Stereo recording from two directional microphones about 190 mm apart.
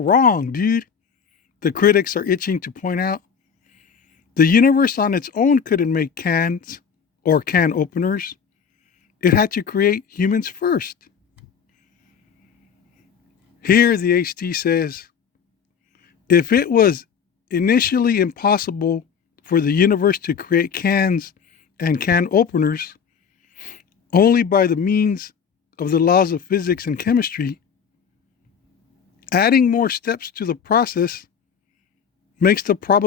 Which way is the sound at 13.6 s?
50° left (ahead or behind).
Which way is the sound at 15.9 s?
50° left (ahead or behind).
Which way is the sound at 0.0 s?
45° left (ahead or behind).